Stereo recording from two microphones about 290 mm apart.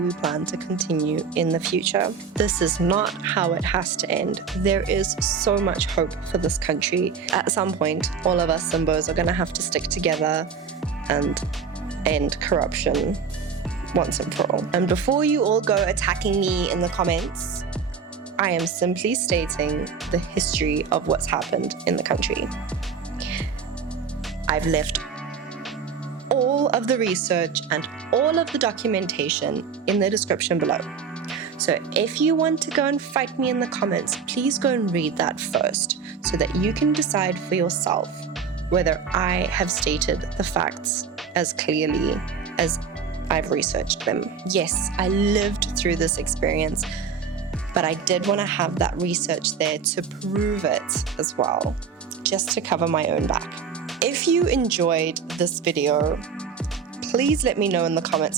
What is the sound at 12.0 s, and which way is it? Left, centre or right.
Speech, centre.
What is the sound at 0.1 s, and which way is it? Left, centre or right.
Speech, centre.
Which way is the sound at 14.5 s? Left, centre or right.
Centre.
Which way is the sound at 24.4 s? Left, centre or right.
Centre.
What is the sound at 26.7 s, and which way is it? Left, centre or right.
Speech, centre.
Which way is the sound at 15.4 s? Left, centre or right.
Right.